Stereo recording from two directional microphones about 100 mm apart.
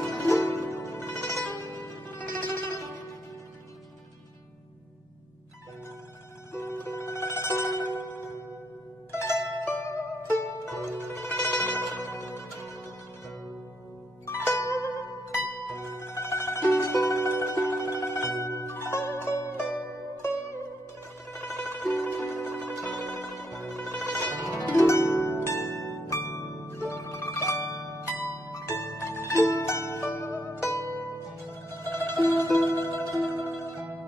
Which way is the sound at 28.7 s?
30° left (ahead or behind).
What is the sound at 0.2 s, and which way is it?
Music, 30° left (ahead or behind).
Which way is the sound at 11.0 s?
25° left (ahead or behind).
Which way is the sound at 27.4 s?
30° left (ahead or behind).